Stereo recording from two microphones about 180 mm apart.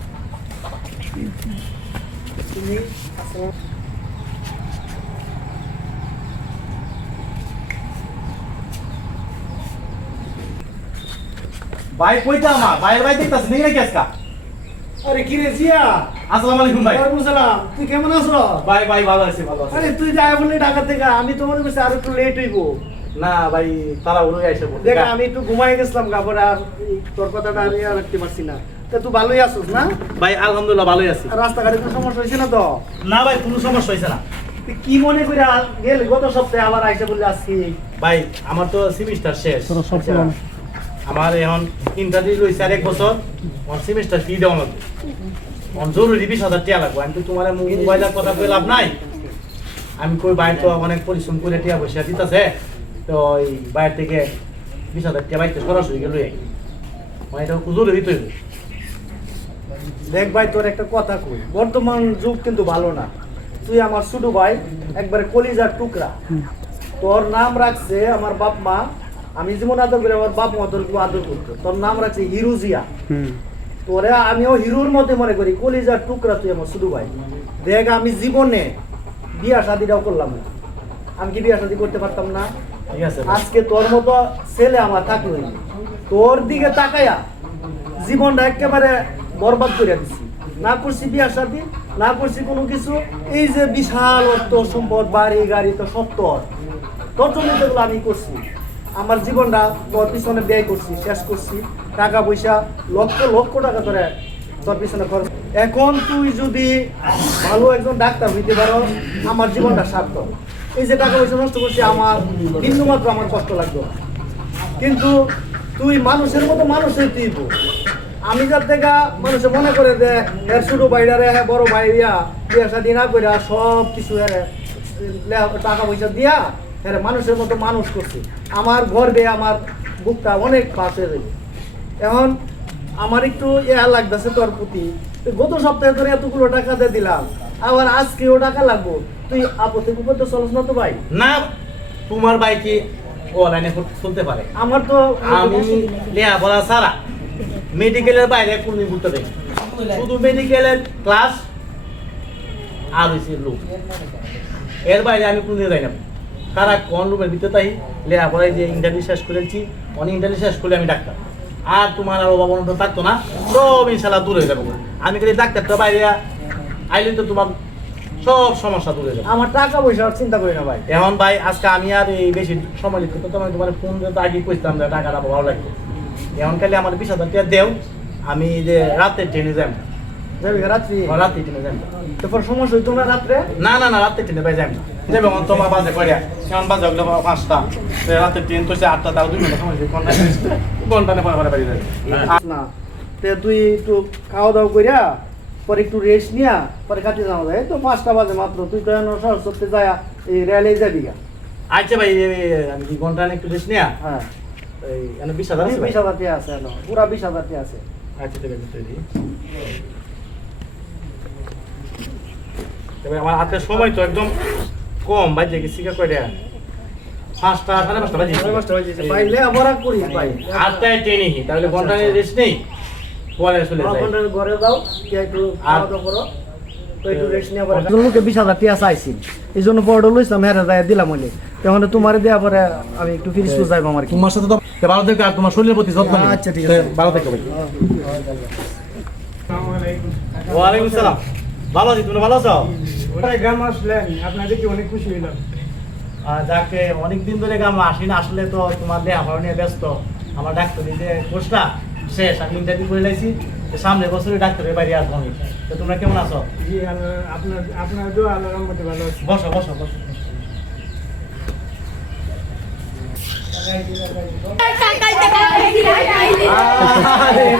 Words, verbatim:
Ini asal ভাই কইতা মা ভাইয়ের ভাই দেখতাছ নেই নাকি আজকা আরে কি রে জিয়া আসসালামু আলাইকুম ভাই ওয়ালাইকুম সালাম তুই কেমন আছো ভাই ভাই ভালো আছি ভালো আছি আরে তুই যাই বললি ঢাকা থেকে আমি তো মনে করছি আর একটু লেট হইবো না ভাই তারা উড়ে আইছে বল দেখ আমি একটু ঘুমাই গেছিলাম গাবর আর তোর কথাটা আমি আর রাখতে পারছি না তা তুই ভালোই আছিস না ভাই আলহামদুলিল্লাহ ভালোই আছি রাস্তাঘাটে কোনো সমস্যা হইছে না তো না ভাই কোনো সমস্যা হইছে না তুই কি মনে কইরা গেল গত সপ্তাহে আবার আইছে বললি আজকে ভাই আমার তো সেমিস্টার শেষ তোর সব আমার এখন ইন্টারভিউ লইছে আর এক বছর আমার সেমিস্টার ফি দেওয়া লাগবে অন জরুরি বিশ হাজার টাকা লাগবে আমি তো তোমার মোবাইলের কথা কই লাভ নাই আমি কই বাইরে তো অনেক পরিশ্রম করে টাকা পয়সা দিতেছে তো এই বাইরে থেকে বিশ হাজার টাকা বাইতে সরাসরি গেল মানে এটা জরুরি তো দেখ ভাই তোর একটা কথা কই বর্তমান যুগ কিন্তু ভালো না তুই আমার ছোট ভাই একবারে কলিজার টুকরা তোর নাম রাখছে আমার বাপ মা আমি যেমন আদর করে আমার বাপ মা তোর আদর করতো তোর নাম রাখছে হিরুজিয়া তোরে আমিও হিরুর মধ্যে মনে করি কলিজার টুকরা তুই আমার ছোট ভাই দেখ আমি জীবনে বিয়া শাদিটাও করলাম না আমি কি বিয়া শাদি করতে পারতাম না ঠিক আছে আজকে তোর মতো ছেলে আমার থাকলো তোর দিকে তাকায়া জীবনটা একেবারে বরবাদ করে দিছি না করছি বিয়া শাদি না করছি কোনো কিছু এই যে বিশাল অর্থ সম্পদ বাড়ি গাড়ি তো সব তোর তোর জন্য যেগুলো আমি করছি আমার জীবনটা তোর পিছনে ব্যয় করছি শেষ করছি টাকা পয়সা লক্ষ লক্ষ টাকা ধরে তোর পিছনে খরচ এখন তুই যদি ভালো একজন ডাক্তার হইতে পারো আমার জীবনটা সার্থক এই যে টাকা পয়সা নষ্ট করছি আমার বিন্দুমাত্র আমার কষ্ট লাগবে কিন্তু তুই মানুষের মতো মানুষের তুই আমি যার থেকে মানুষে মনে করে দে এর ছোট ভাইডারে হ্যাঁ বড় ভাই ইয়া বিয়া শাদি না করে সব কিছু টাকা পয়সা দিয়া হ্যাঁ মানুষের মতো মানুষ করছে আমার ঘর দিয়ে আমার বুকটা অনেক পাশে রয়েছে এখন আমার একটু ইয়া লাগতেছে তোর প্রতি গত সপ্তাহে তোর এতগুলো টাকা দিয়ে দিলাম আবার আজকেও টাকা লাগবো তুই আপত্তি করতে চলস না তো ভাই না তোমার ভাই কি অনলাইনে চলতে পারে আমার তো আমি লেয়া বলা সারা মেডিকেলের বাইরে কোনদিন ঘুরতে দেয় শুধু মেডিকেলের ক্লাস আর হয়েছে লোক এর বাইরে আমি কোনদিন যাই না তারা কোন রুমের ভিতরে তাই লেয়া পড়াই যে ইন্টারভিউ শেষ করেছি অনেক ইন্টারভিউ শেষ করলে আমি ডাক্তার আর তোমার আর বাবা মনে থাকতো না সব ইনশাল্লাহ দূর হয়ে যাবো আমি খালি ডাক্তারটা বাইরে আইলে তো তোমার সব সমস্যা দূরে যাবে আমার টাকা পয়সা চিন্তা করি না ভাই এখন ভাই আজকে আমি আর এই বেশি সময় লিখতে তো তোমার ফোন দিয়ে তো আগে কইতাম যে টাকাটা ভালো লাগবে এখন খালি আমার বিশ হাজার টাকা দেও আমি যে রাতে ট্রেনে যাই যাবি রাত্রি রাতে ট্রেনে যাই তারপর সমস্যা হইতো না রাত্রে না না না রাতে ট্রেনে পাই যাই যাবে এখন তোমার বাজে করে সেমন বাজে হলে পাঁচটা রাতে ট্রেন তো আটটা তাও দুই ঘন্টা সময় ঘন্টা ঘন্টা নেই পরে বাড়ি যাবে না তে তুই একটু খাওয়া দাওয়া করিয়া পরে একটু রেস্ট নিয়া পরে কাটিয়ে যাওয়া যায় তো পাঁচটা বাজে মাত্র তুই তো শহর সত্যি যায় এই রেলে যাবি গা আচ্ছা ভাই আমি কি ঘন্টা একটু রেস্ট নিয়া হ্যাঁ এই এনে বিশ হাজার বিশ হাজার টাকা আছে না পুরা বিশ হাজার টাকা আছে আচ্ছা ঠিক আছে তুই তবে আমার হাতে সময় তো একদম কম বাজে গেছি কা কয়টা পাঁচটা সাড়ে পাঁচটা বাজে সাড়ে পাঁচটা বাজে পাইলে আবার করি ভাই আটটায় ট্রেনে হি তাহলে ঘন্টা রেস্ট নেই পরে চলে যাই ঘন্টা ঘরে দাও কি একটু খাওয়া দাওয়া করো তো একটু রেস্ট নিয়ে আবার লোকে বিশ হাজার টাকা চাইছি এইজন্য বড় লইছিলাম হেরে যায় দিলাম বলে তখন তোমারে দেয়া পরে আমি একটু ফিরে চলে যাইব আমার তোমার সাথে তো ভালো থেকে আর তোমার শরীরের প্রতি যত্ন নিই আচ্ছা ঠিক আছে ভালো থেকো ভাই আসসালামু আলাইকুম ওয়া আলাইকুম সালাম ভালো আছি তুমি ভালো আছো ওটাই গ্রাম আসলেন আপনাদের কি অনেক খুশি হইলাম আর যাকে অনেক দিন ধরে গ্রাম আসি না আসলে তো তোমার দেয়া নিয়ে ব্যস্ত আমার ডাক্তার দিতে কোর্সটা শেষ আমি ইন্টারভিউ করে লাইছি সামনে বছরে ডাক্তারের বাইরে আসবো আমি তো তোমরা কেমন আছো জি আপনার আপনার দোয়া আল্লাহর রহমতে ভালো আছি বসো বসো বসো টাকা টাকা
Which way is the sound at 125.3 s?
15° left (ahead or behind).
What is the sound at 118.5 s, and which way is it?
A man's voice, 15° left (ahead or behind).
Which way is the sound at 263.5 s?
40° right (ahead or behind).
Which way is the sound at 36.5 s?
10° left (ahead or behind).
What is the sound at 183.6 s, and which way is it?
A man's voice, centre (ahead or behind).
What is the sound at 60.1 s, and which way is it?
A man's voice, 15° left (ahead or behind).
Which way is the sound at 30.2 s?
Centre (ahead or behind).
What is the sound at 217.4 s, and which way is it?
A man's voice, centre (ahead or behind).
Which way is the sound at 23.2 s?
5° left (ahead or behind).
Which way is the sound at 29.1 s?
10° left (ahead or behind).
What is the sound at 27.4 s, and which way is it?
A man's voice, 10° left (ahead or behind).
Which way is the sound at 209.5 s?
40° left (ahead or behind).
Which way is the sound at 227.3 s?
10° left (ahead or behind).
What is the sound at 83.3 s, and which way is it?
A man's voice, 10° left (ahead or behind).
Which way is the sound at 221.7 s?
15° left (ahead or behind).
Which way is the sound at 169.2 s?
15° left (ahead or behind).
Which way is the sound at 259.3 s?
5° left (ahead or behind).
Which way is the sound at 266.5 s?
15° left (ahead or behind).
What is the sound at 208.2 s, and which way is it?
A man's voice, centre (ahead or behind).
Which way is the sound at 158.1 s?
Centre (ahead or behind).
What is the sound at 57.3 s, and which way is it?
A man's voice, centre (ahead or behind).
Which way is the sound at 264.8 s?
5° right (ahead or behind).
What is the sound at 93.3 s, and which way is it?
A man's voice, 15° left (ahead or behind).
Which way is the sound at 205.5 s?
Centre (ahead or behind).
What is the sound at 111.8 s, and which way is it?
A man's voice, 15° left (ahead or behind).